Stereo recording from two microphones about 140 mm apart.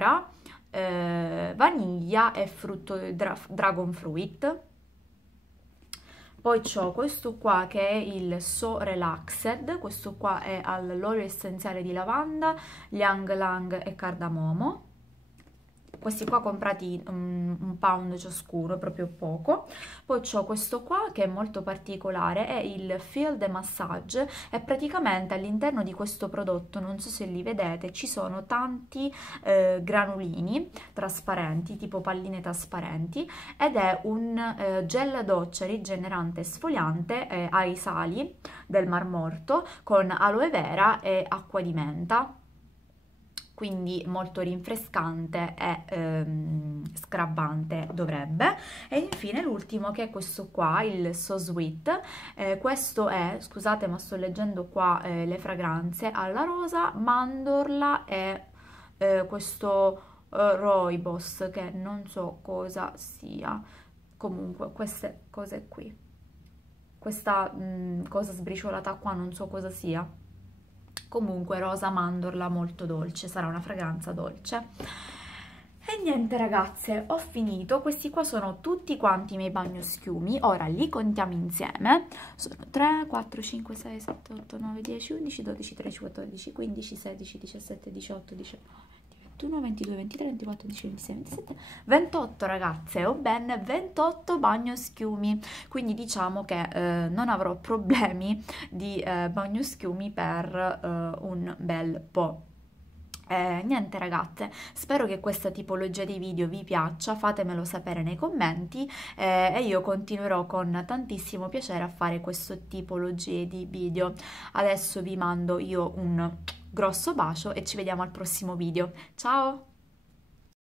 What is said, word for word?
eh, vaniglia e frutto dra dragon fruit. Poi ho questo qua che è il So Relaxed, questo qua è all'olio essenziale di lavanda, ylang ylang e cardamomo. Questi qua comprati um, un pound ciascuno, proprio poco. Poi ho questo qua che è molto particolare, è il Feel the Massage, e praticamente all'interno di questo prodotto, non so se li vedete, ci sono tanti eh, granulini trasparenti, tipo palline trasparenti, ed è un eh, gel doccia rigenerante e sfoliante eh, ai sali del Mar Morto con aloe vera e acqua di menta. Quindi molto rinfrescante e ehm, scrabbante dovrebbe. E infine l'ultimo, che è questo qua, il So Sweet. Eh, questo è, scusate ma sto leggendo qua eh, le fragranze, alla rosa, mandorla e eh, questo eh, rooibos, che non so cosa sia. Comunque queste cose qui, questa mh, cosa sbriciolata qua non so cosa sia. Comunque rosa mandorla, molto dolce, sarà una fragranza dolce. E niente ragazze, ho finito. Questi qua sono tutti quanti i miei bagnoschiumi. Ora li contiamo insieme. Sono tre, quattro, cinque, sei, sette, otto, nove, dieci, undici, dodici, tredici, quattordici, quindici, sedici, diciassette, diciotto, diciannove, ventuno, ventidue, ventitré, ventiquattro, venticinque, ventisei, ventisette, ventotto ragazze, ho ben ventotto bagnoschiumi, quindi diciamo che eh, non avrò problemi di eh, bagnoschiumi per eh, un bel po'. Eh, niente ragazze, spero che questa tipologia di video vi piaccia, fatemelo sapere nei commenti eh, e io continuerò con tantissimo piacere a fare questo tipologie di video. Adesso vi mando io un grosso bacio e ci vediamo al prossimo video. Ciao!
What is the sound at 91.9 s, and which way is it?
A woman's voice, 10° right (ahead or behind).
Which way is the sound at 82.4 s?
20° left (ahead or behind).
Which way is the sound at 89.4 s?
45° right (ahead or behind).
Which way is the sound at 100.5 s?
5° right (ahead or behind).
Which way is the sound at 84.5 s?
5° right (ahead or behind).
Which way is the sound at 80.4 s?
20° left (ahead or behind).